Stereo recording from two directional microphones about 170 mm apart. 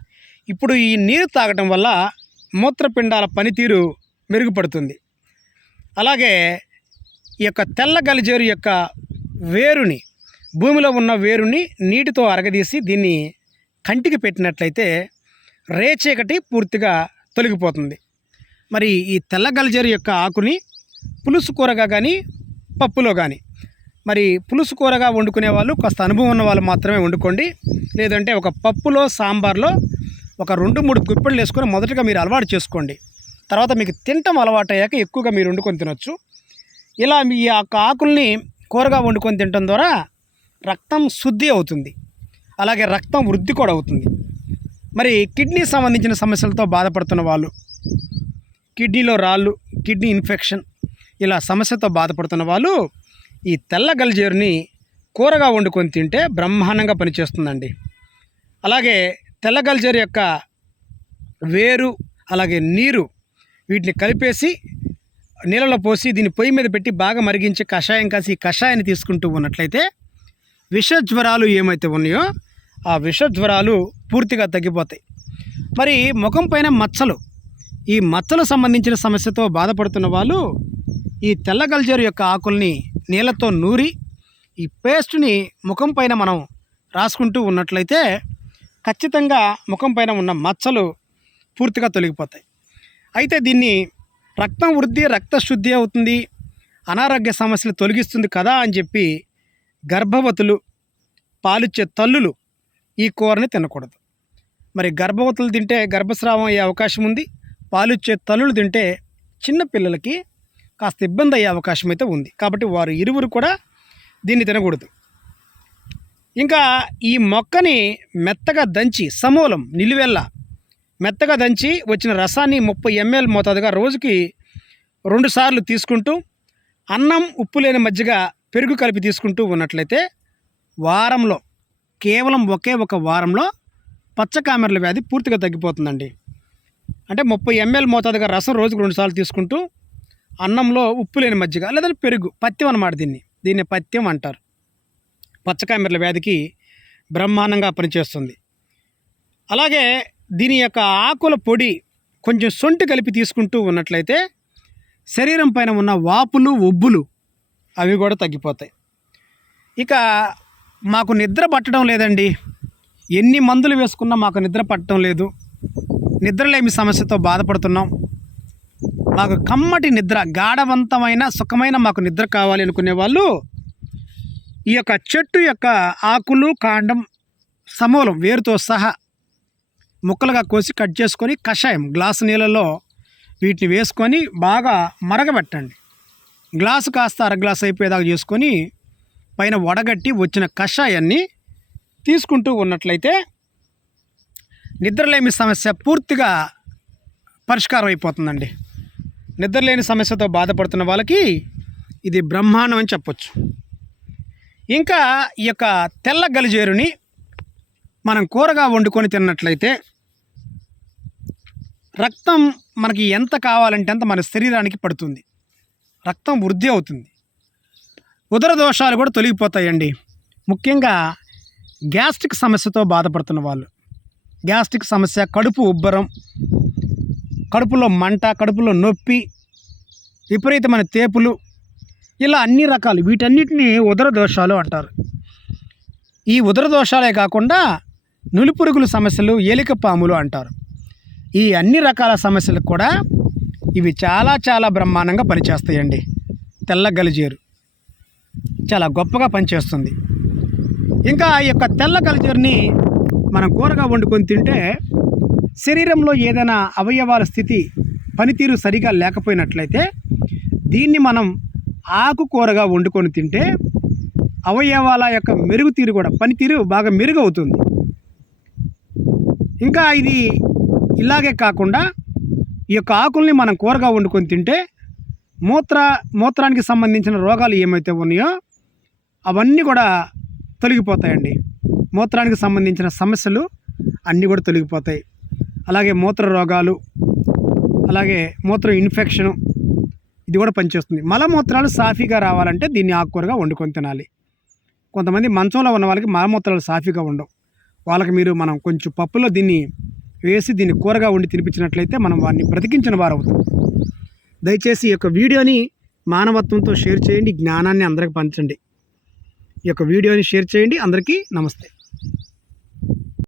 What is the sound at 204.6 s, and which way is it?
Speech, centre (ahead or behind).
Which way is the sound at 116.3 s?
Centre (ahead or behind).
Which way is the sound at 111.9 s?
Centre (ahead or behind).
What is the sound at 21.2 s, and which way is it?
Speech, centre (ahead or behind).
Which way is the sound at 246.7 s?
Centre (ahead or behind).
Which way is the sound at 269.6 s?
10° right (ahead or behind).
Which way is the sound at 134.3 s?
5° left (ahead or behind).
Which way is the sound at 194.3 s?
10° left (ahead or behind).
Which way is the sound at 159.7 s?
5° left (ahead or behind).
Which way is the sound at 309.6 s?
10° right (ahead or behind).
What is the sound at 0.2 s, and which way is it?
Speech, 10° right (ahead or behind).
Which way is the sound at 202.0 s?
Centre (ahead or behind).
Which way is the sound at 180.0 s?
Centre (ahead or behind).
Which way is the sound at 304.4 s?
15° right (ahead or behind).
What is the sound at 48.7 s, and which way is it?
Speech, 5° right (ahead or behind).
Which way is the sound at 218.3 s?
Centre (ahead or behind).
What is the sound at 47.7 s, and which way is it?
Bird, 35° right (ahead or behind).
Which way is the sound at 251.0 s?
Centre (ahead or behind).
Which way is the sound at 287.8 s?
10° right (ahead or behind).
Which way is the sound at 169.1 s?
Centre (ahead or behind).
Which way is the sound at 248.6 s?
5° left (ahead or behind).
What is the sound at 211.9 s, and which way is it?
Speech, centre (ahead or behind).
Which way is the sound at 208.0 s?
Centre (ahead or behind).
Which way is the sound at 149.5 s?
Centre (ahead or behind).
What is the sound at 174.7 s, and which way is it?
Speech, 5° left (ahead or behind).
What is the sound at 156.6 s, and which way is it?
Speech, 5° left (ahead or behind).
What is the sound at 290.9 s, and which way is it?
Speech, 15° right (ahead or behind).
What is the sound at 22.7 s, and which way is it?
A man's voice, centre (ahead or behind).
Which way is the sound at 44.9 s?
5° right (ahead or behind).